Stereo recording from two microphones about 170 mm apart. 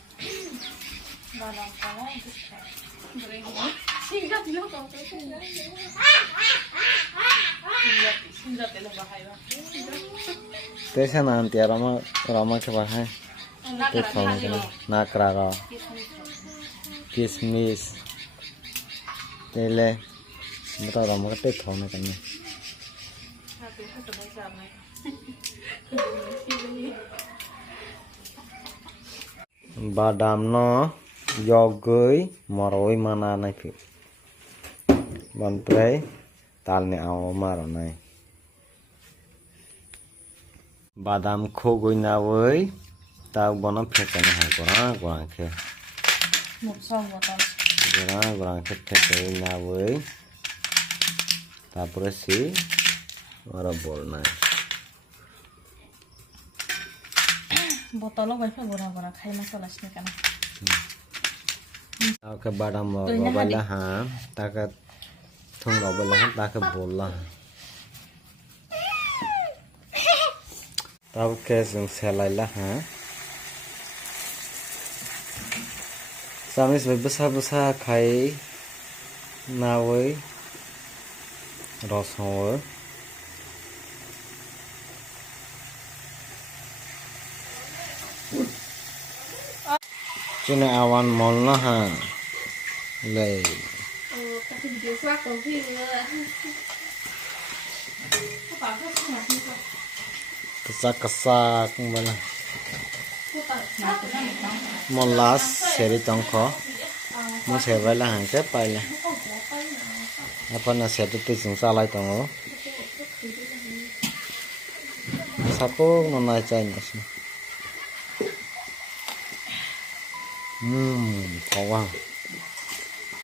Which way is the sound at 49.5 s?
15° right (ahead or behind).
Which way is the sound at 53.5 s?
20° right (ahead or behind).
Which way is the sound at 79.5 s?
Centre (ahead or behind).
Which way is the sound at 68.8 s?
40° left (ahead or behind).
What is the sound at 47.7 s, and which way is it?
Speech, centre (ahead or behind).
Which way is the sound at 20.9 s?
60° left (ahead or behind).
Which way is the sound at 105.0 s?
10° right (ahead or behind).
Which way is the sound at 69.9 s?
40° left (ahead or behind).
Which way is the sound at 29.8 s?
5° left (ahead or behind).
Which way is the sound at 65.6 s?
25° left (ahead or behind).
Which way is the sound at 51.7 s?
10° right (ahead or behind).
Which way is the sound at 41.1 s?
10° right (ahead or behind).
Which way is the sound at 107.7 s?
5° right (ahead or behind).